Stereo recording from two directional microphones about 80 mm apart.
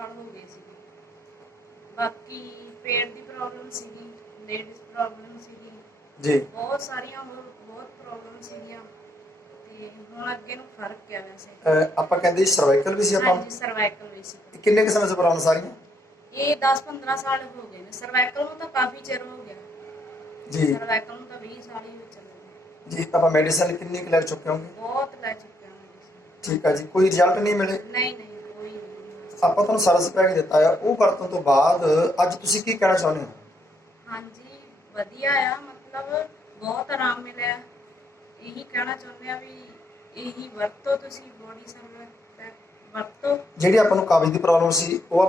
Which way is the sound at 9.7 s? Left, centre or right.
Left.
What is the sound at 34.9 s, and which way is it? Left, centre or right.
A woman's voice, left.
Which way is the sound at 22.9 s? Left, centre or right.
Left.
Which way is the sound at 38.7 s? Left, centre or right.
Left.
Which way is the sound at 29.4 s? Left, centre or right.
Left.